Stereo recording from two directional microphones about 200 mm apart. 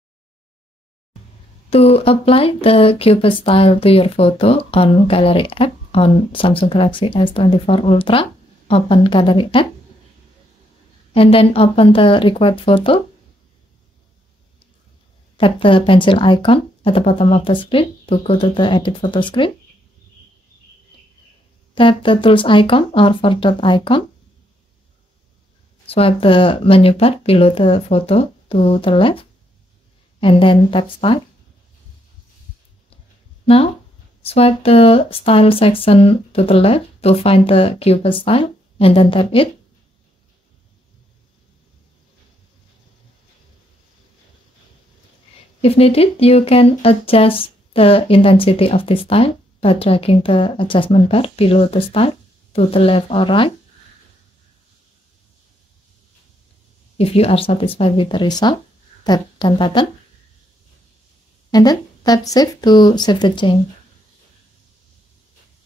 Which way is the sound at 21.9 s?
25° left (ahead or behind).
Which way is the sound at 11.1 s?
25° left (ahead or behind).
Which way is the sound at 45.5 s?
30° left (ahead or behind).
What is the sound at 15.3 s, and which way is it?
Speech, 25° left (ahead or behind).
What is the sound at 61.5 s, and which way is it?
Speech, 20° left (ahead or behind).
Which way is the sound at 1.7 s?
30° left (ahead or behind).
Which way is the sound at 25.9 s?
30° left (ahead or behind).